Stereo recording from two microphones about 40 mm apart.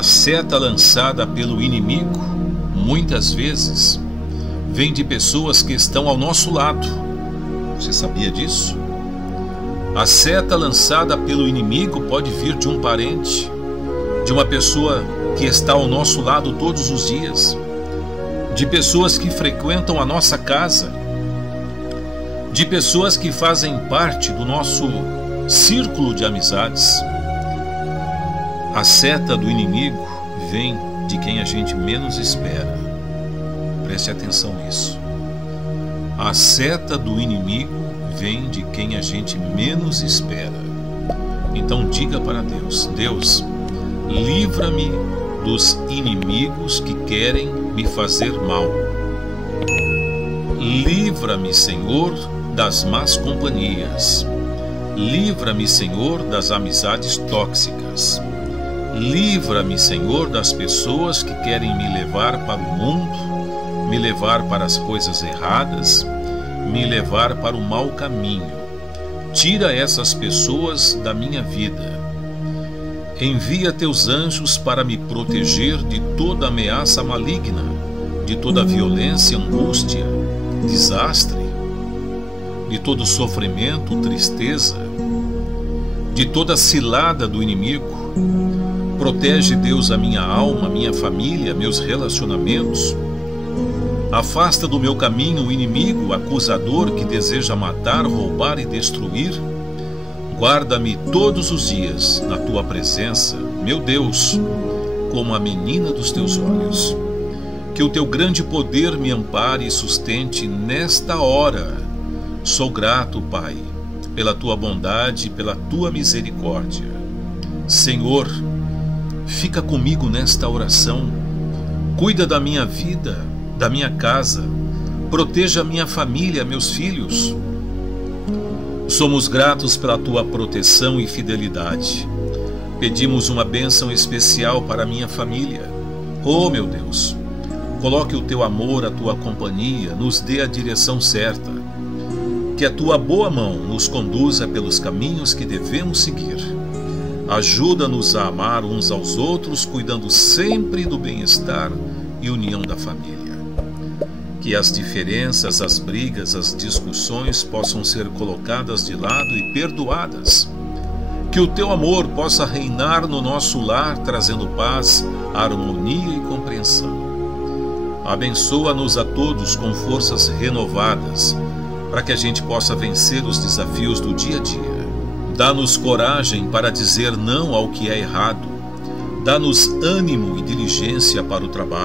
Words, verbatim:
A seta lançada pelo inimigo, muitas vezes, vem de pessoas que estão ao nosso lado. Você sabia disso? A seta lançada pelo inimigo pode vir de um parente, de uma pessoa que está ao nosso lado todos os dias, de pessoas que frequentam a nossa casa, de pessoas que fazem parte do nosso círculo de amizades. A seta do inimigo vem de quem a gente menos espera. Preste atenção nisso. A seta do inimigo vem de quem a gente menos espera. Então diga para Deus: Deus, livra-me dos inimigos que querem me fazer mal. Livra-me, Senhor, das más companhias. Livra-me, Senhor, das amizades tóxicas. Livra-me, Senhor, das pessoas que querem me levar para o mundo, me levar para as coisas erradas, me levar para o mau caminho. Tira essas pessoas da minha vida. Envia teus anjos para me proteger de toda ameaça maligna, de toda violência, angústia, desastre, de todo sofrimento, tristeza, de toda cilada do inimigo. Protege, Deus, a minha alma, a minha família, meus relacionamentos. Afasta do meu caminho o inimigo, o acusador que deseja matar, roubar e destruir. Guarda-me todos os dias na tua presença, meu Deus, como a menina dos teus olhos. Que o teu grande poder me ampare e sustente nesta hora. Sou grato, Pai, pela tua bondade e pela tua misericórdia. Senhor, fica comigo nesta oração. Cuida da minha vida, da minha casa. Proteja a minha família, meus filhos. Somos gratos pela tua proteção e fidelidade. Pedimos uma bênção especial para a minha família. Oh, meu Deus, coloque o teu amor, a tua companhia, nos dê a direção certa. Que a tua boa mão nos conduza pelos caminhos que devemos seguir. Ajuda-nos a amar uns aos outros, cuidando sempre do bem-estar e união da família. Que as diferenças, as brigas, as discussões possam ser colocadas de lado e perdoadas. Que o teu amor possa reinar no nosso lar, trazendo paz, harmonia e compreensão. Abençoa-nos a todos com forças renovadas, para que a gente possa vencer os desafios do dia a dia. Dá-nos coragem para dizer não ao que é errado. Dá-nos ânimo e diligência para o trabalho.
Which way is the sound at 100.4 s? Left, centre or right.
Centre.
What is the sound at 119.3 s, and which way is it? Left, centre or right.
Speech, centre.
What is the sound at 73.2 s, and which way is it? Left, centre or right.
Speech, centre.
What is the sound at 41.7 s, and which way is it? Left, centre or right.
Speech, centre.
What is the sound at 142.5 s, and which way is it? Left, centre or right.
Speech, centre.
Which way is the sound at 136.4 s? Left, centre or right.
Right.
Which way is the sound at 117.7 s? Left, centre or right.
Centre.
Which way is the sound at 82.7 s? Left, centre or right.
Centre.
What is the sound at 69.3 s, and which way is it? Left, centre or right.
Speech, centre.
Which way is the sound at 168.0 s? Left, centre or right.
Right.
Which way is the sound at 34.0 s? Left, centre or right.
Centre.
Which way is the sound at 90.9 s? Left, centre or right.
Centre.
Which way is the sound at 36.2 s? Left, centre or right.
Centre.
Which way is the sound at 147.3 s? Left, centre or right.
Right.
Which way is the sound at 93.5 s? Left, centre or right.
Centre.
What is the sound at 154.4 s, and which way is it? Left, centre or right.
Speech, centre.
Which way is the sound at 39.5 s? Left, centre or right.
Centre.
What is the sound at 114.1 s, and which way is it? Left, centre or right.
Speech, centre.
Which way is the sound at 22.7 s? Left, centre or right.
Centre.